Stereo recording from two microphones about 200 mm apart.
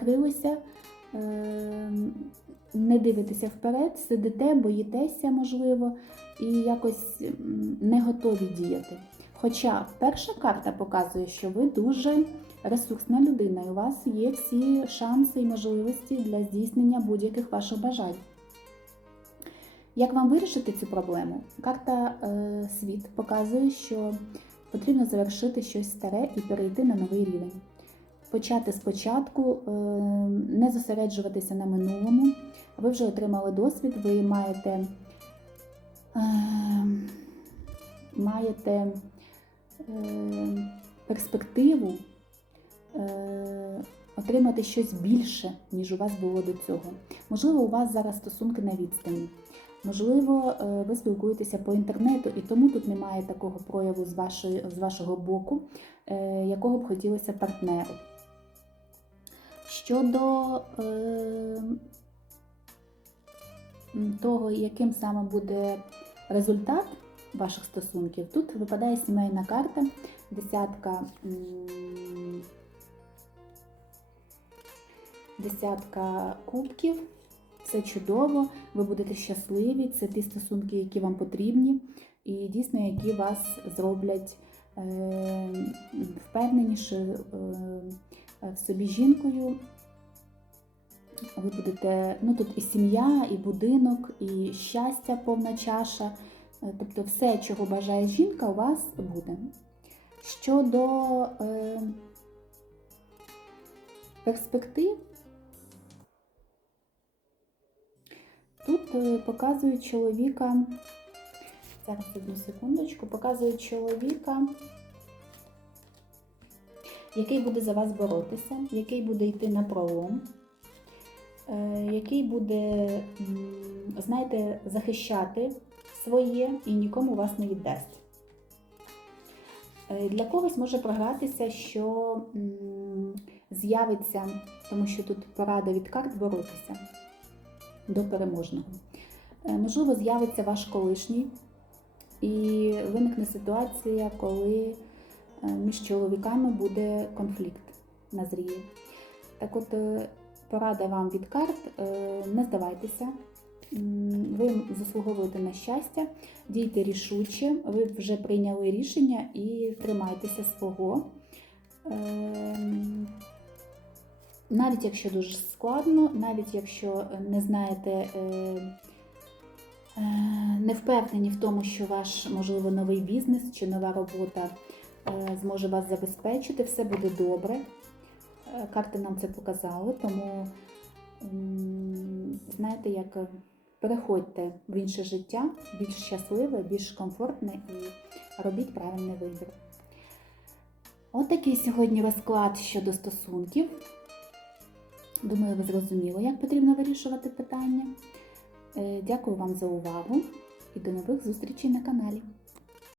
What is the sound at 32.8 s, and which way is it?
A woman's voice, 35° right (ahead or behind).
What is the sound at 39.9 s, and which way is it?
Music, centre (ahead or behind).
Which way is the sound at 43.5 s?
30° right (ahead or behind).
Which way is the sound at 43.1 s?
30° right (ahead or behind).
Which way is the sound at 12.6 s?
35° right (ahead or behind).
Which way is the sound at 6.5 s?
Centre (ahead or behind).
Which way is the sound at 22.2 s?
15° right (ahead or behind).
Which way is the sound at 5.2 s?
35° right (ahead or behind).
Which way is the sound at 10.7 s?
20° right (ahead or behind).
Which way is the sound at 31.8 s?
Centre (ahead or behind).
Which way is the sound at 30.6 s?
20° right (ahead or behind).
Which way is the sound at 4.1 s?
30° right (ahead or behind).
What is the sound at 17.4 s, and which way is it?
Speech, centre (ahead or behind).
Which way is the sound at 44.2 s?
30° right (ahead or behind).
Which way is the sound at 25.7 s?
20° right (ahead or behind).